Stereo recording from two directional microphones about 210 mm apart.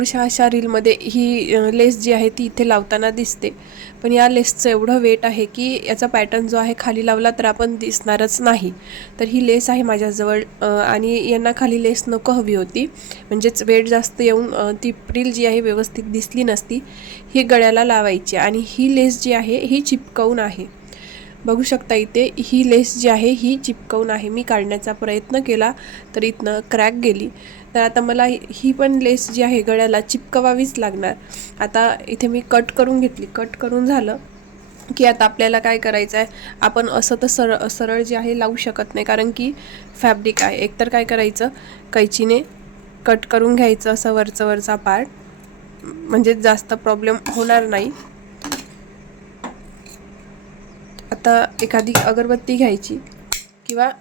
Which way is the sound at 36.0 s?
45° right (ahead or behind).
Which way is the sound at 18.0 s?
45° right (ahead or behind).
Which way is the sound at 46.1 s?
50° right (ahead or behind).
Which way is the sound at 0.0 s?
45° right (ahead or behind).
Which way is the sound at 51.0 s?
50° right (ahead or behind).